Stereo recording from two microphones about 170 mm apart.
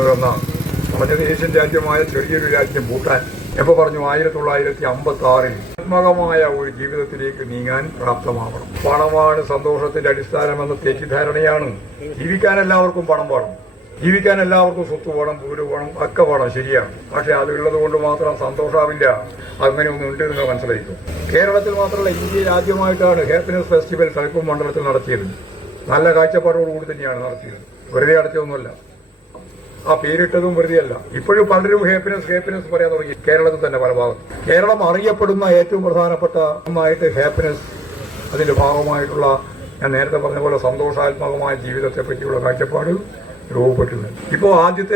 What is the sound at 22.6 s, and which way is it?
A man's voice, 20° left (ahead or behind).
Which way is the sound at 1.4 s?
20° left (ahead or behind).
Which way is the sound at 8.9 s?
10° left (ahead or behind).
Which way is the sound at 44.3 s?
20° left (ahead or behind).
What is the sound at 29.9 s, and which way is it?
A man's voice, 20° left (ahead or behind).